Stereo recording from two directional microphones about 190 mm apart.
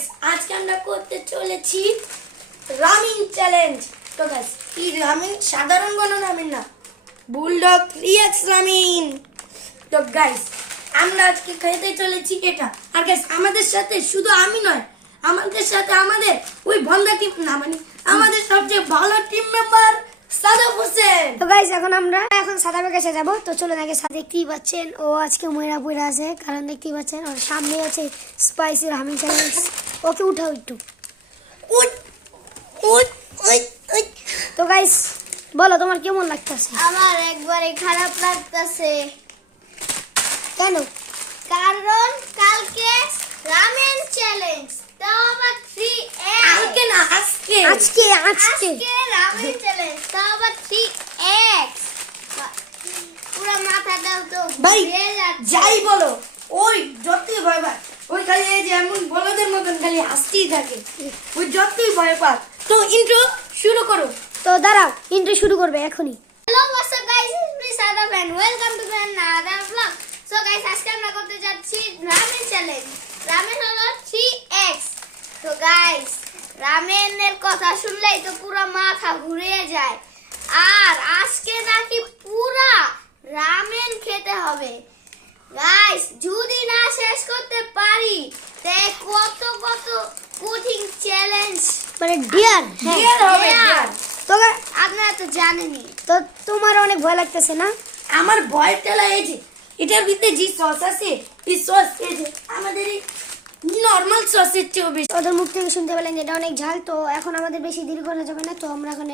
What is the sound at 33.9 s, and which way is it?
Speech, 55° right (ahead or behind).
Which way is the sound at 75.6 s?
10° right (ahead or behind).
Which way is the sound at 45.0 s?
10° right (ahead or behind).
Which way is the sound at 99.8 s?
30° right (ahead or behind).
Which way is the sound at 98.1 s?
10° right (ahead or behind).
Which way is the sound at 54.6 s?
25° right (ahead or behind).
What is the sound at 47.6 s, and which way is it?
A woman's voice, 15° left (ahead or behind).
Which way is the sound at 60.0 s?
30° right (ahead or behind).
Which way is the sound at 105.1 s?
Centre (ahead or behind).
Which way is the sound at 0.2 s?
25° right (ahead or behind).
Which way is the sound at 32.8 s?
30° right (ahead or behind).